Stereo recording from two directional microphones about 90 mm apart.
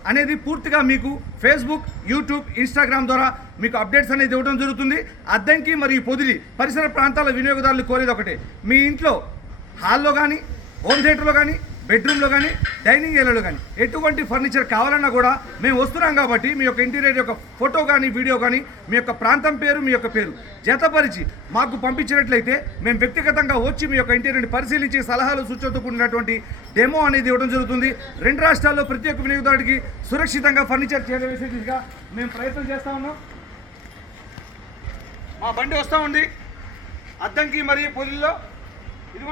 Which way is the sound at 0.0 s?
45° right (ahead or behind).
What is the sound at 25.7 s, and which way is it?
A man's voice, 25° left (ahead or behind).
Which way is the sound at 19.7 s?
45° right (ahead or behind).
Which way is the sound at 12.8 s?
40° right (ahead or behind).